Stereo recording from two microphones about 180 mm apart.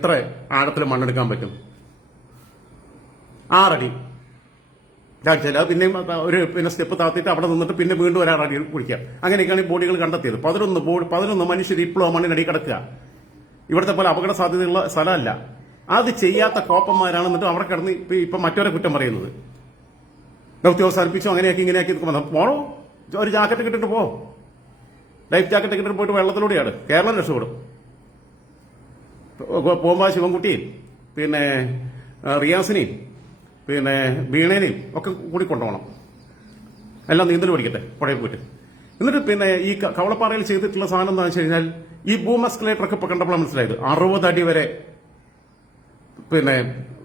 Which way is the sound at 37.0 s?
15° left (ahead or behind).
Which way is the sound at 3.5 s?
15° left (ahead or behind).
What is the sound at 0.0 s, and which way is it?
A man's voice, 15° left (ahead or behind).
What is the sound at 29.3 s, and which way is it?
A man's voice, 15° left (ahead or behind).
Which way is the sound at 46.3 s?
15° left (ahead or behind).